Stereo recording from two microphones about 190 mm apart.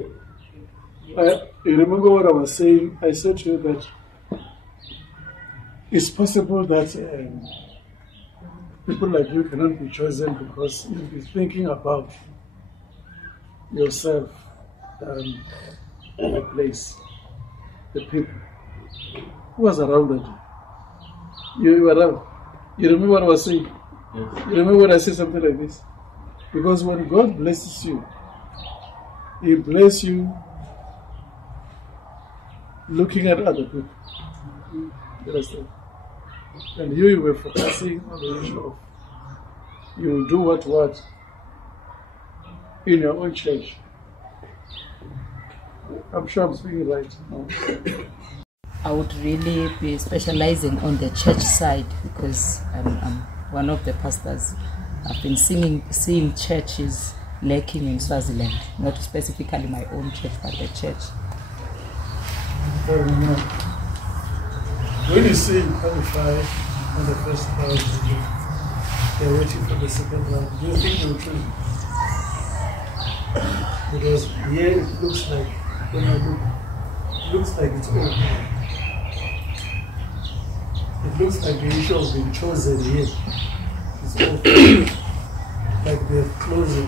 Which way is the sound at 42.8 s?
25° left (ahead or behind).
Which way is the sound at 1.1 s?
30° left (ahead or behind).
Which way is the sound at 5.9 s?
45° left (ahead or behind).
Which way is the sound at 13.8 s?
30° left (ahead or behind).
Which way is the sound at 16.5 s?
30° left (ahead or behind).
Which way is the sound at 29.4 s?
40° left (ahead or behind).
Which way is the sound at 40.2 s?
30° left (ahead or behind).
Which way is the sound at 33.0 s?
40° left (ahead or behind).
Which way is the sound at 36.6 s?
30° left (ahead or behind).